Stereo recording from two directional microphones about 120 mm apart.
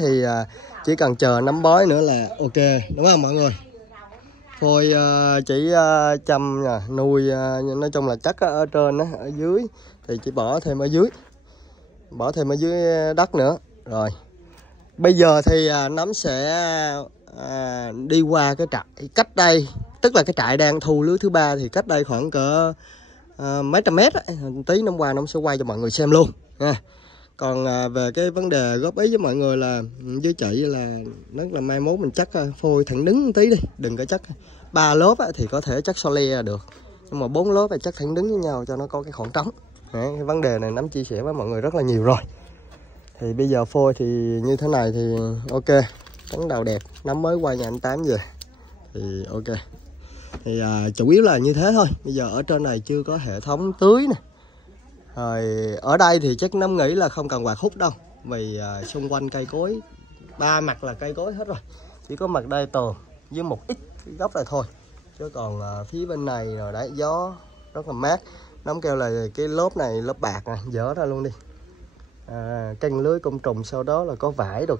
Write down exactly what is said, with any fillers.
thì chỉ cần chờ nấm bói nữa là ok, đúng không mọi người? Phôi chỉ chăm nè, nuôi nói chung là chắc ở trên á, ở dưới thì chỉ bỏ thêm ở dưới, bỏ thêm ở dưới đất nữa. Rồi bây giờ thì nấm sẽ à, đi qua cái trại cách đây, tức là cái trại đang thu lứa thứ ba thì cách đây khoảng cỡ à, mấy trăm mét ấy. Tí năm qua nó sẽ quay cho mọi người xem luôn nha. Còn à, về cái vấn đề góp ý với mọi người là với chị là rất là mai mốt mình chắc phôi thẳng đứng một tí đi, đừng có chắc ba lớp á, thì có thể chắc sole được, nhưng mà bốn lớp thì chắc thẳng đứng với nhau cho nó có cái khoảng trống. Đấy, cái vấn đề này nắm chia sẻ với mọi người rất là nhiều rồi. Thì bây giờ phôi thì như thế này thì ok, cắn đầu đẹp, nắm mới qua nhà anh Tám về thì ok. Thì à, chủ yếu là như thế thôi. Bây giờ ở trên này chưa có hệ thống tưới nè. Rồi ở đây thì chắc nắm nghĩ là không cần quạt hút đâu, vì à, xung quanh cây cối ba mặt là cây cối hết rồi, chỉ có mặt đây tường với một ít cái góc này thôi, chứ còn à, phía bên này rồi đấy, gió rất là mát. Nắm kêu là cái lớp này lớp bạc này dỡ ra luôn đi, à, canh lưới côn trùng, sau đó là có vải được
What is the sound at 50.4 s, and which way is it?
Speech, 90° left.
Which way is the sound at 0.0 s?
35° left (ahead or behind).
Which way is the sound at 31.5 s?
90° left.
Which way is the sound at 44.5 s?
35° left (ahead or behind).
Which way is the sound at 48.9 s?
50° left (ahead or behind).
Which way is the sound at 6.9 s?
40° left (ahead or behind).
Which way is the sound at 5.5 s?
35° left (ahead or behind).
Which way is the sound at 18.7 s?
35° left (ahead or behind).